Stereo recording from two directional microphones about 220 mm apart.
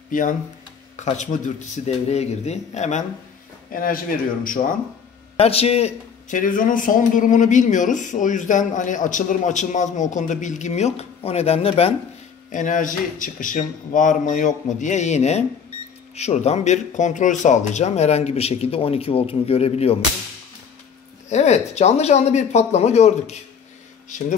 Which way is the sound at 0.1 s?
35° left (ahead or behind).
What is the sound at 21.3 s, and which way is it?
Speech, 30° left (ahead or behind).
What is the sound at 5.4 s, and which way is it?
A man's voice, 25° left (ahead or behind).